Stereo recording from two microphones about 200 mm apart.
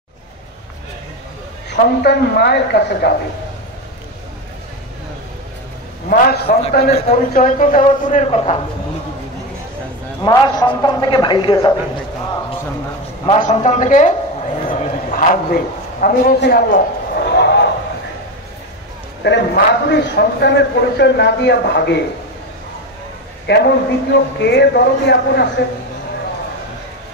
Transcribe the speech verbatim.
সন্তান মায়ের কাছে যাবে, মা সন্তানের পরিচয় তো দেওয়া দূরের কথা, মা সন্তান থেকে ভাইগে যাবে, মা সন্তান থেকে ভাগবে। আমি বলছি আল্লাহ, তাহলে মা যদি সন্তানের পরিচয় না দিয়া ভাগে, এমন দ্বিতীয় কে দরদি আপন আছে?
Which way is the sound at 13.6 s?
35° left (ahead or behind).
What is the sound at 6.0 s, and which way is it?
A man's voice, 50° left (ahead or behind).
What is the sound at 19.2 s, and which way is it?
A man's voice, 60° left (ahead or behind).